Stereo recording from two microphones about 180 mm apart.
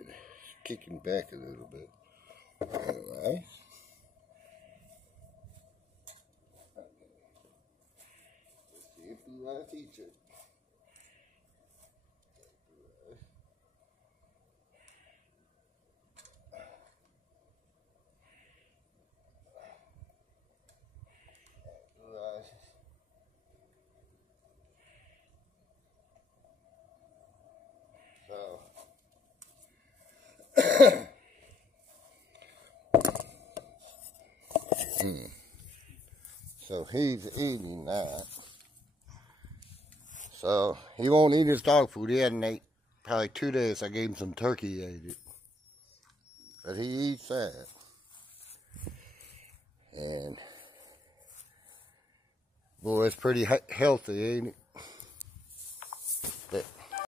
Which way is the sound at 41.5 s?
5° right (ahead or behind).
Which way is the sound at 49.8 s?
25° right (ahead or behind).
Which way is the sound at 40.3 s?
20° right (ahead or behind).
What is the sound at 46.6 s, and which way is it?
Speech, 25° right (ahead or behind).